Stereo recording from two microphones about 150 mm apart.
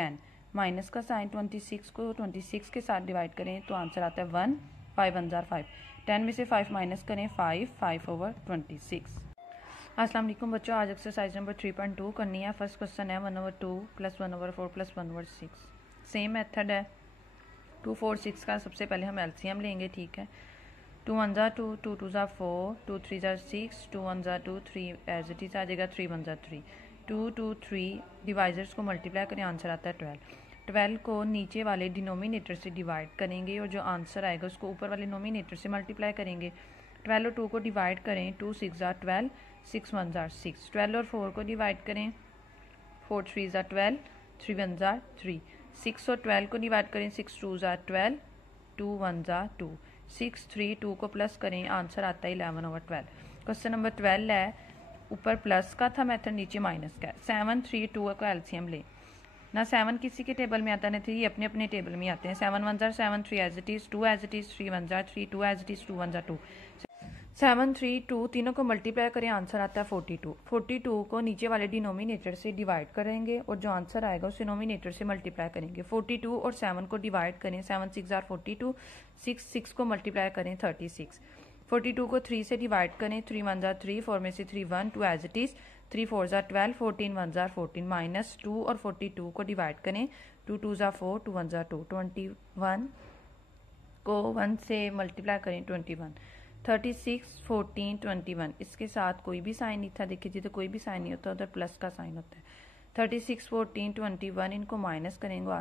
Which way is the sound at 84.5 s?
10° left (ahead or behind).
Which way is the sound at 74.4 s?
5° left (ahead or behind).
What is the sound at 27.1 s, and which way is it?
A woman's voice, 5° right (ahead or behind).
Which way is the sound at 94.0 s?
10° left (ahead or behind).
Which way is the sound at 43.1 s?
Centre (ahead or behind).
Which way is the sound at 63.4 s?
Centre (ahead or behind).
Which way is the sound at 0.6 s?
5° left (ahead or behind).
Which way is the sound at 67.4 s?
15° left (ahead or behind).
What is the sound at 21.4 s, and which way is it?
A woman's voice, centre (ahead or behind).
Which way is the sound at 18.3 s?
Centre (ahead or behind).